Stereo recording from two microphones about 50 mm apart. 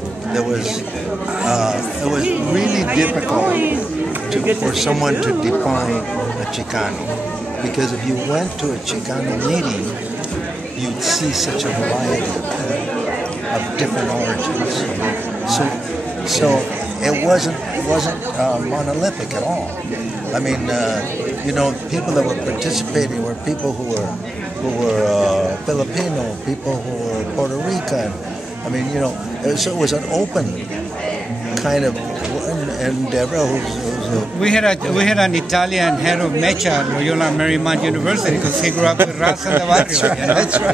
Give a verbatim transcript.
There was, uh, it was really difficult to, for someone to define a Chicano, because if you went to a Chicano meeting, you'd see such a variety of different origins. So, so it wasn't it wasn't uh, monolithic at all. I mean, uh, you know, people that were participating were people who were who were uh, Filipino, people who were Puerto Rican. I mean, you know, so it was an open kind of endeavor. We had a we had an Italian head of Mecha at Loyola Marymount University because he grew up with Raza de Barrio. That's right. You know? That's right.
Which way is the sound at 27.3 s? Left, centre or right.
Centre.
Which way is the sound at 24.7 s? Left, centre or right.
Centre.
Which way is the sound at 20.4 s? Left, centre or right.
Centre.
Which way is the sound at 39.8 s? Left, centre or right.
Right.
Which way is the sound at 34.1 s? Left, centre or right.
Centre.